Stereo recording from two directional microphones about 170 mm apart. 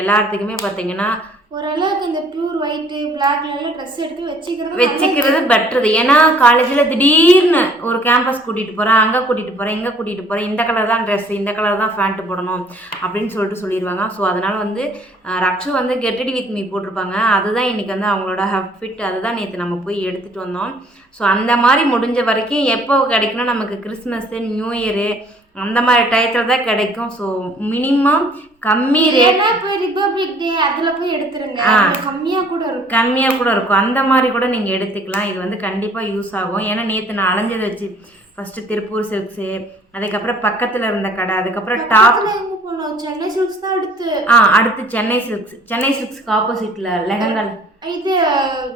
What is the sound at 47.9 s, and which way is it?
A woman's voice, 25° right (ahead or behind).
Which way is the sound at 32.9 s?
10° left (ahead or behind).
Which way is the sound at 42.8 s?
25° right (ahead or behind).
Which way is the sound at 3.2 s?
25° right (ahead or behind).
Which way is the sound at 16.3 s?
5° left (ahead or behind).